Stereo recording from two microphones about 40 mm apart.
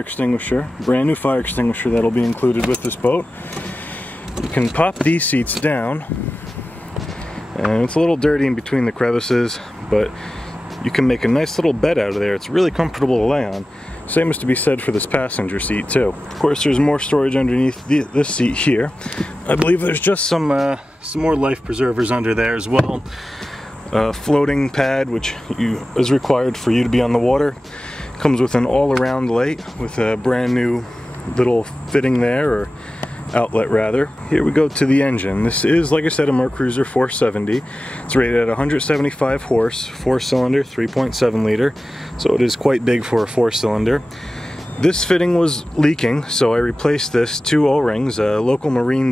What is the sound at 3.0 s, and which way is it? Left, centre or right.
Speech, left.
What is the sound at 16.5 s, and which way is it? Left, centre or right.
Speech, left.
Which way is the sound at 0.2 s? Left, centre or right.
Left.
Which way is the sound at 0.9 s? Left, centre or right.
Left.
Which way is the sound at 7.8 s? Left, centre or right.
Left.